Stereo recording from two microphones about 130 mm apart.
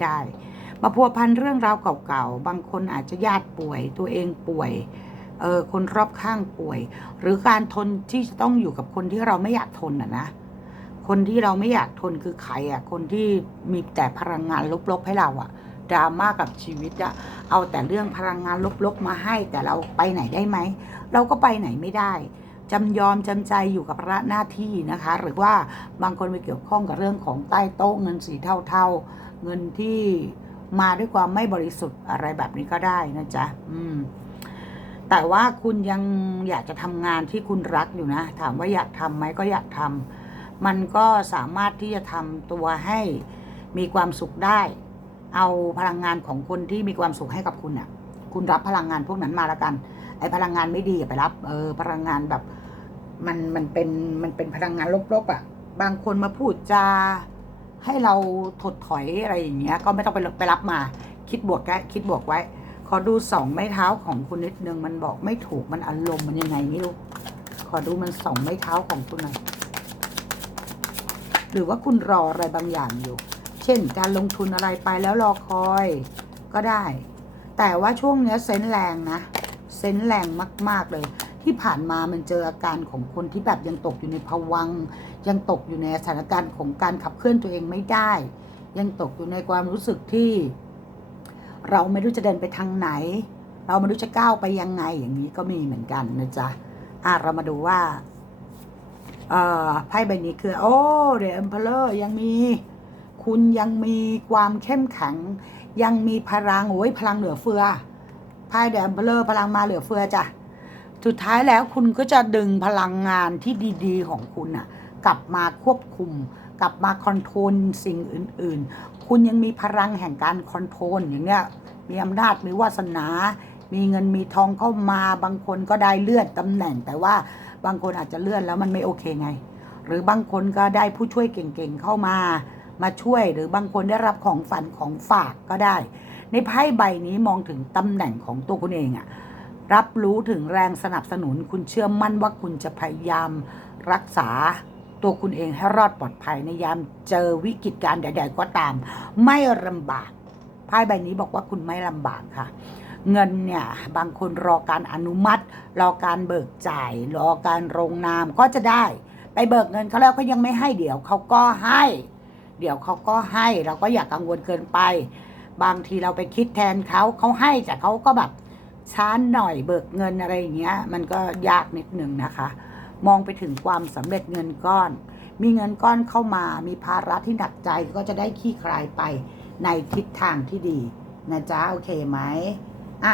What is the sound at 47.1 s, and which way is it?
A woman's voice, 25° left (ahead or behind).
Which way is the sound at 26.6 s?
30° left (ahead or behind).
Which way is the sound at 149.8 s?
15° left (ahead or behind).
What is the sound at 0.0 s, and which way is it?
A woman's voice, 10° left (ahead or behind).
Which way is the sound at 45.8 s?
15° left (ahead or behind).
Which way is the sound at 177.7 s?
35° left (ahead or behind).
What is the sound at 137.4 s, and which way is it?
A woman's voice, 15° left (ahead or behind).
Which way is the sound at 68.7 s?
25° left (ahead or behind).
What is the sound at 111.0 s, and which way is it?
A woman's voice, centre (ahead or behind).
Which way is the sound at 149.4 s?
Centre (ahead or behind).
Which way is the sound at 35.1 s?
10° left (ahead or behind).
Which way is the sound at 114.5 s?
20° left (ahead or behind).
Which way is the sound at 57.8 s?
30° left (ahead or behind).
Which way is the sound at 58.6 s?
20° left (ahead or behind).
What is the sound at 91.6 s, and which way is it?
A woman's voice, 25° left (ahead or behind).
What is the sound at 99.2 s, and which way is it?
A woman's voice, 20° left (ahead or behind).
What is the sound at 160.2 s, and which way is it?
A woman's voice, 15° left (ahead or behind).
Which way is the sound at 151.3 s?
5° left (ahead or behind).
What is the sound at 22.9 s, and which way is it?
A woman's voice, 15° left (ahead or behind).